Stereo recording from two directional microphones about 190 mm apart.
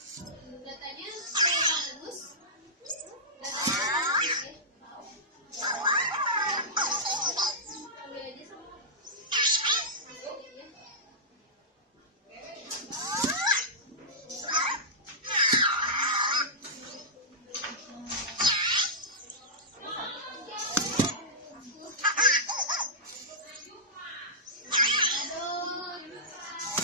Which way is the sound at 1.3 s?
20° right (ahead or behind).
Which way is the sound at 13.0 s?
15° right (ahead or behind).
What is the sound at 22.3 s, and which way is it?
Baby laughter, 25° right (ahead or behind).